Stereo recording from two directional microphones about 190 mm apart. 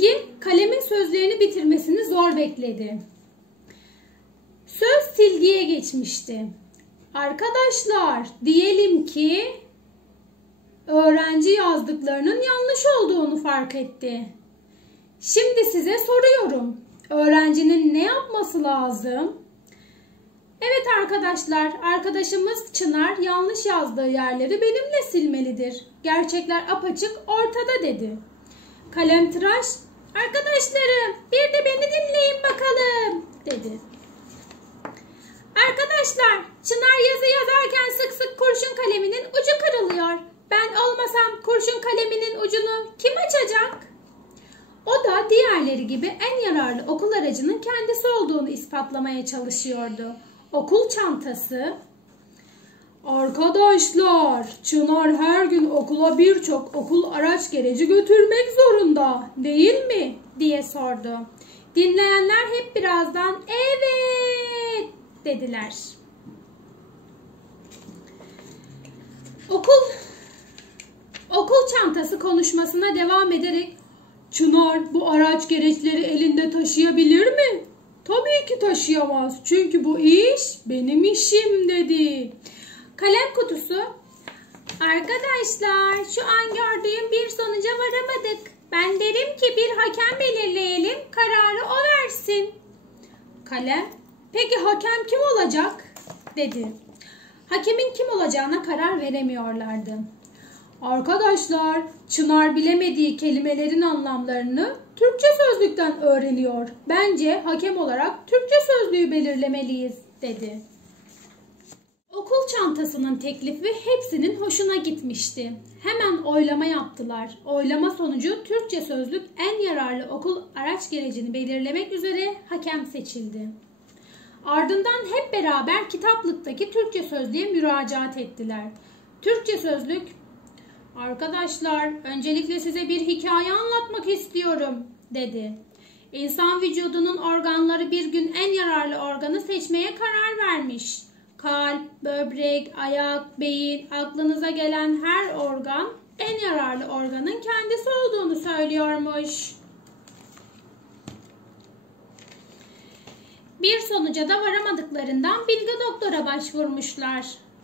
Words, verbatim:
Kalemin sözlerini bitirmesini zor bekledi. Söz silgiye geçmişti. Arkadaşlar, diyelim ki öğrenci yazdıklarının yanlış olduğunu fark etti. Şimdi size soruyorum. Öğrencinin ne yapması lazım? Evet arkadaşlar, arkadaşımız Çınar yanlış yazdığı yerleri benimle silmelidir. Gerçekler apaçık ortada dedi. Kalemtıraş, arkadaşlarım bir de beni dinleyin bakalım dedi. Arkadaşlar, Çınar yazı yazarken sık sık kurşun kaleminin ucu kırılıyor. Ben olmasam kurşun kaleminin ucunu kim açacak? O da diğerleri gibi en yararlı okul aracının kendisi olduğunu ispatlamaya çalışıyordu. Okul çantası. Arkadaşlar, Çınar her gün okula birçok okul araç gereci götürmek zorunda, değil mi? diye sordu. Dinleyenler hep birazdan evet dediler. Okul okul çantası konuşmasına devam ederek Çınar bu araç gereçleri elinde taşıyabilir mi? Tabii ki taşıyamaz. Çünkü bu iş benim işim dedi. Kalem kutusu. Arkadaşlar şu an gördüğüm bir sonuca varamadık. Ben derim ki bir hakem belirleyelim. Kararı o versin. Kalem. Peki hakem kim olacak? Dedi. Hakemin kim olacağına karar veremiyorlardı. Arkadaşlar, Çınar bilemediği kelimelerin anlamlarını Türkçe sözlükten öğreniyor. Bence hakem olarak Türkçe sözlüğü belirlemeliyiz dedi. Okul çantasının teklifi hepsinin hoşuna gitmişti. Hemen oylama yaptılar. Oylama sonucu Türkçe sözlük en yararlı okul araç gerecini belirlemek üzere hakem seçildi. Ardından hep beraber kitaplıktaki Türkçe sözlüğe müracaat ettiler. Türkçe sözlük, arkadaşlar öncelikle size bir hikaye anlatmak istiyorum dedi. İnsan vücudunun organları bir gün en yararlı organı seçmeye karar vermiş. Kalp, böbrek, ayak, beyin, aklınıza gelen her organ en yararlı organın kendisi olduğunu söylüyormuş. Bir sonuca da varamadıklarından Bilge Doktor'a başvurmuşlar.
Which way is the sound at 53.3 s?
55° left (ahead or behind).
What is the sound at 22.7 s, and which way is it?
A woman's voice, 50° left (ahead or behind).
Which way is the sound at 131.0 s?
50° left (ahead or behind).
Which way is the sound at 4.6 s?
55° left (ahead or behind).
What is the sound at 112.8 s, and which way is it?
A woman's voice, 50° left (ahead or behind).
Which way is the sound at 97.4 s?
55° left (ahead or behind).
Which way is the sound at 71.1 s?
50° left (ahead or behind).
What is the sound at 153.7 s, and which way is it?
A woman's voice, 55° left (ahead or behind).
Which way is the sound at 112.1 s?
50° left (ahead or behind).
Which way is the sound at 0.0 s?
55° left (ahead or behind).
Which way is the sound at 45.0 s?
50° left (ahead or behind).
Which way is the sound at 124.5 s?
50° left (ahead or behind).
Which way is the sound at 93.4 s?
55° left (ahead or behind).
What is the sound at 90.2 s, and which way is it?
Whimper, 50° left (ahead or behind).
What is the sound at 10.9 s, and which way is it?
A woman's voice, 55° left (ahead or behind).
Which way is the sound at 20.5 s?
55° left (ahead or behind).